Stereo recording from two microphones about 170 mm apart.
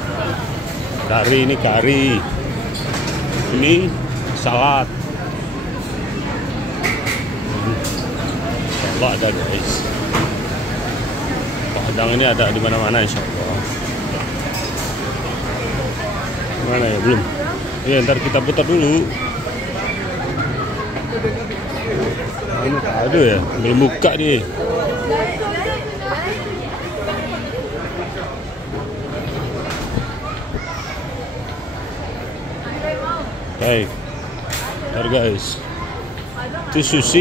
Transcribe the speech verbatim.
Kari, ini kari. Ini salad. Insyaallah ada guys. Padang ini ada di mana-mana insyaallah. Mana ya belum? Ya ntar kita putar dulu. Ini ada ya, belum buka nih. Baik, hey. Guys, itu sushi.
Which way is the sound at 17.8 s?
50° left (ahead or behind).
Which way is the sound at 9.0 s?
40° left (ahead or behind).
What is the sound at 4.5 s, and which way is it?
Speech, 35° left (ahead or behind).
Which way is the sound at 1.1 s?
40° left (ahead or behind).